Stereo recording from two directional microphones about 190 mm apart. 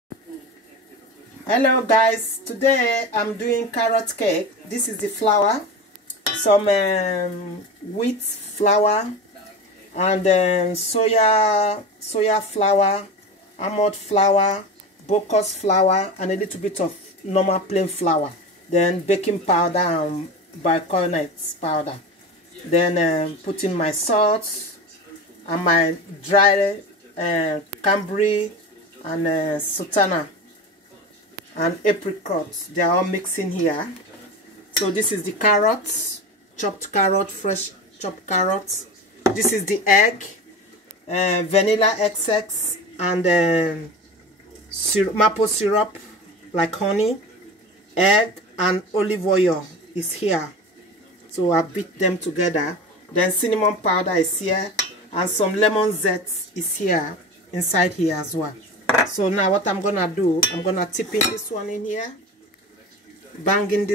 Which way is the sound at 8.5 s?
35° left (ahead or behind).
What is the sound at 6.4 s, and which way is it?
Speech, 35° left (ahead or behind).